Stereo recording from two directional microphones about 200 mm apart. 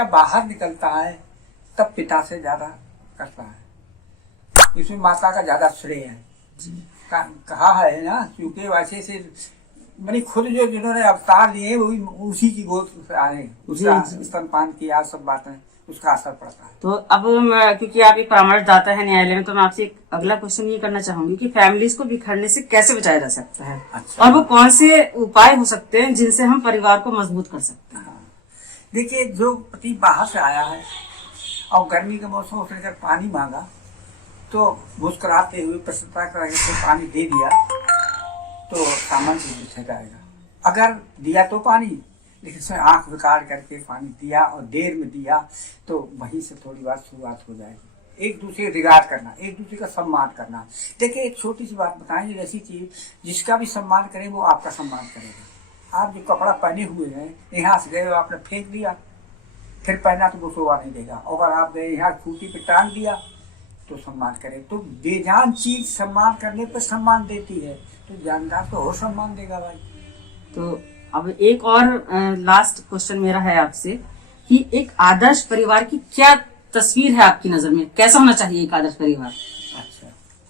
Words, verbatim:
बाहर निकलता है तब पिता से ज्यादा करता है, इसमें माता का ज्यादा श्रेय है। कहा है ना, क्योंकि वैसे से मैंने खुद जो जिन्होंने अवतार लिए वो भी उसी की गोद से आए, उसका स्तनपान किया, सब बातें उसका असर पड़ता है। तो अब क्योंकि आप एक परामर्शदाता है न्यायालय में, तो मैं आपसे एक अगला क्वेश्चन ये करना चाहूंगी कि फैमिलीज को बिखरने से कैसे बचाया जा सकता है? अच्छा। और वो कौन से उपाय हो सकते हैं जिनसे हम परिवार को मजबूत कर सकते हैं? देखिए, जो पति बाहर से आया है और गर्मी के मौसम में उसने जब पानी मांगा तो मुस्कुराते हुए प्रसन्नता करके पानी दे दिया तो सामान्य से जाएगा। अगर दिया तो पानी, लेकिन उसने आंख विकार करके पानी दिया और देर में दिया तो वहीं से थोड़ी बार शुरुआत हो जाएगी। एक दूसरे रिगार्ड करना, एक दूसरे का सम्मान करना। देखिए, एक छोटी सी बात बताएंगे, ऐसी चीज जिसका भी सम्मान करें वो आपका सम्मान करेगा। आप जो कपड़ा पहने हुए हैं, यहाँ से गए आपने फेंक दिया, फिर पहना तो वो शोभा नहीं देगा। अगर आप गए यहाँ खूंटी पे टांग दिया तो सम्मान करें। तो बेजान चीज सम्मान करने पर सम्मान देती है, तो जानदार तो और सम्मान देगा भाई। तो अब एक और लास्ट क्वेश्चन मेरा है आपसे कि एक आदर्श परिवार की क्या तस्वीर है आपकी नजर में? कैसा होना चाहिए एक आदर्श परिवार?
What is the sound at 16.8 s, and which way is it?
Speech, 20° right (ahead or behind).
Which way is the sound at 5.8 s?
20° right (ahead or behind).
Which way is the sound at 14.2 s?
20° right (ahead or behind).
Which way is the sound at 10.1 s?
20° right (ahead or behind).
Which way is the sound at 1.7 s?
15° right (ahead or behind).